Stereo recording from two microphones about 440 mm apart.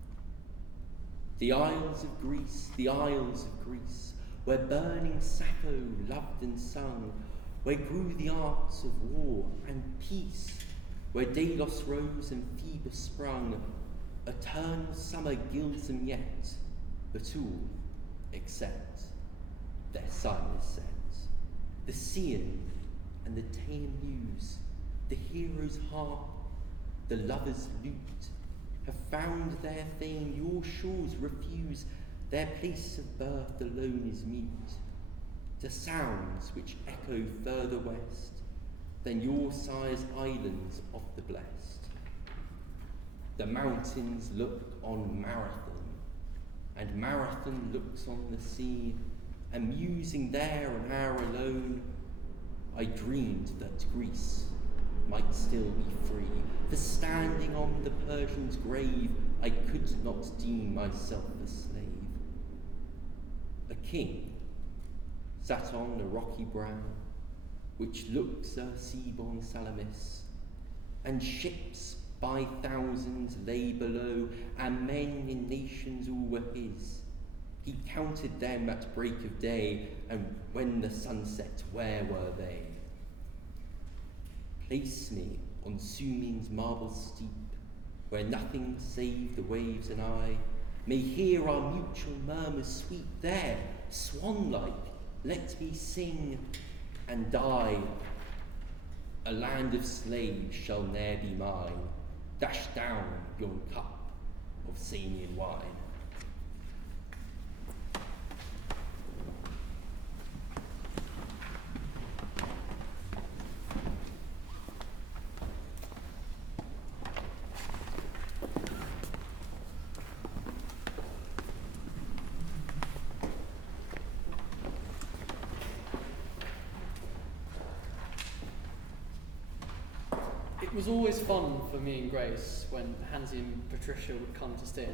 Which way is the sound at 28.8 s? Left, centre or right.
Right.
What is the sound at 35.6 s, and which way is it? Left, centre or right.
A man's voice, right.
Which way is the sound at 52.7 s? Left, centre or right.
Right.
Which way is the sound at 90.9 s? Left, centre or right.
Right.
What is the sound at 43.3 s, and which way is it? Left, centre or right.
A man's voice, right.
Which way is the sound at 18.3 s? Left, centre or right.
Right.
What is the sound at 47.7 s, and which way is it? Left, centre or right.
A woman's voice, right.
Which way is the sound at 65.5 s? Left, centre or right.
Right.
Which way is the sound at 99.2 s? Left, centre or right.
Right.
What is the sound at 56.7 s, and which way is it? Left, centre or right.
A woman's voice, right.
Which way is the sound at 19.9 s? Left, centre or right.
Right.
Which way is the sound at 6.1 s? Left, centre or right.
Right.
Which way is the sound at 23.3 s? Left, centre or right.
Right.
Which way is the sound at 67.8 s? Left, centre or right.
Right.